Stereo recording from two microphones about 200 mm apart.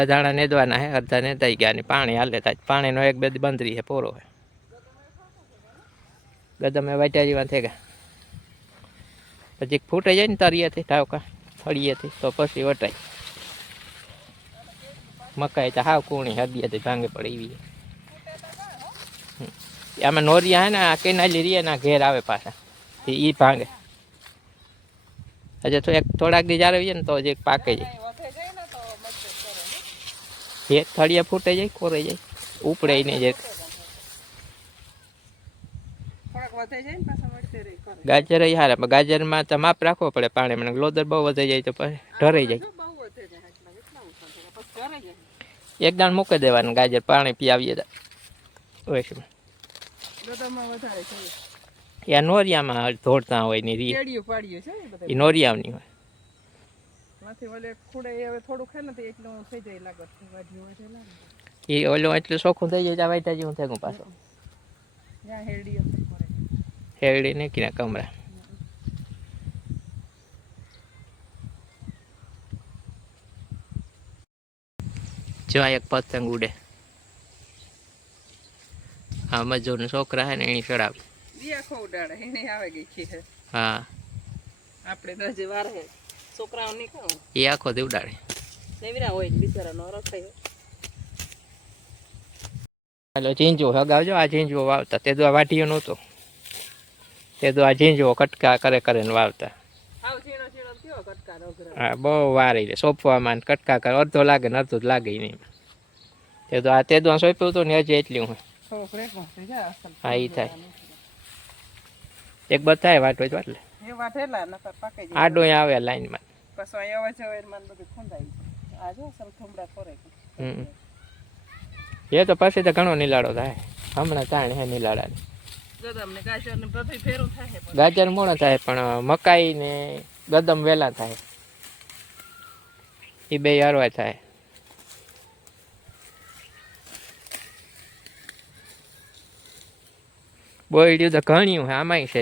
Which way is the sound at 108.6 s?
40° left (ahead or behind).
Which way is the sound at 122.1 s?
10° right (ahead or behind).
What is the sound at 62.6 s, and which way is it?
Speech, 15° right (ahead or behind).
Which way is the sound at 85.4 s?
30° left (ahead or behind).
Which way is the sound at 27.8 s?
25° right (ahead or behind).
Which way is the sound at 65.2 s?
45° right (ahead or behind).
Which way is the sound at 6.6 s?
15° right (ahead or behind).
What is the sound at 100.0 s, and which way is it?
Speech, 20° left (ahead or behind).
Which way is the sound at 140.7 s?
5° right (ahead or behind).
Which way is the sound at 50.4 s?
60° right (ahead or behind).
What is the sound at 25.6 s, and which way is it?
Speech, 5° left (ahead or behind).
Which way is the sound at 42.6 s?
60° right (ahead or behind).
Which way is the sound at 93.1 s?
25° right (ahead or behind).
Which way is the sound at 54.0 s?
65° right (ahead or behind).